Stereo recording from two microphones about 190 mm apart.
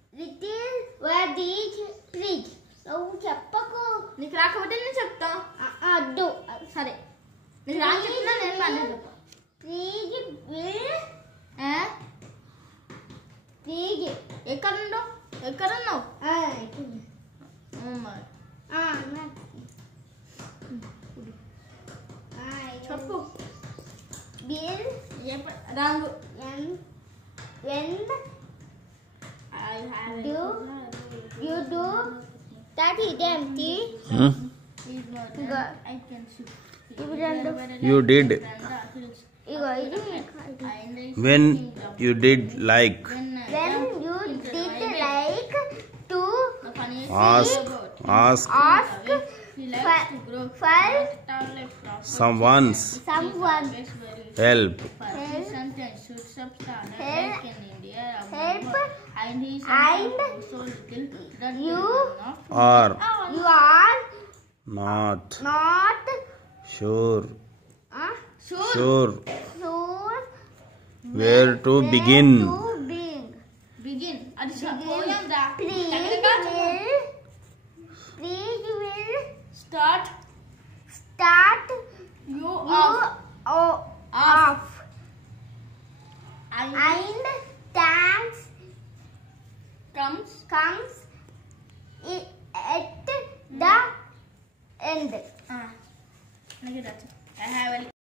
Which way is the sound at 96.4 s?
55° right (ahead or behind).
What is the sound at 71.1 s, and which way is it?
Speech, 20° right (ahead or behind).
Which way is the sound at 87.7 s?
10° left (ahead or behind).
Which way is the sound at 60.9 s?
45° right (ahead or behind).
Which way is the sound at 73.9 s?
45° right (ahead or behind).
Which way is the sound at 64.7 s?
25° right (ahead or behind).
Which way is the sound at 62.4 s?
20° right (ahead or behind).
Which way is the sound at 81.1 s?
5° left (ahead or behind).